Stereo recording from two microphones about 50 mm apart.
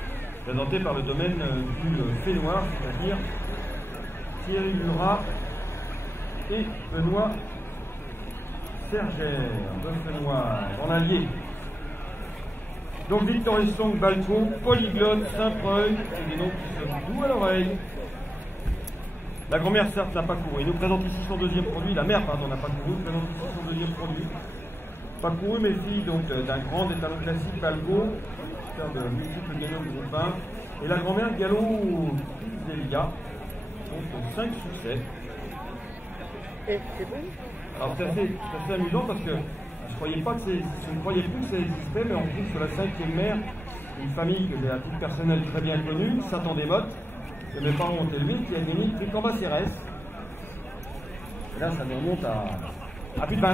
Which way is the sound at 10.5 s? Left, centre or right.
Left.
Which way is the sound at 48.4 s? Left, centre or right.
Left.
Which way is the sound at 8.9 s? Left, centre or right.
Left.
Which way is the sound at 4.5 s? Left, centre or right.
Left.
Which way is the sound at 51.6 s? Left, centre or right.
Left.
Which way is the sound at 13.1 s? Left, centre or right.
Left.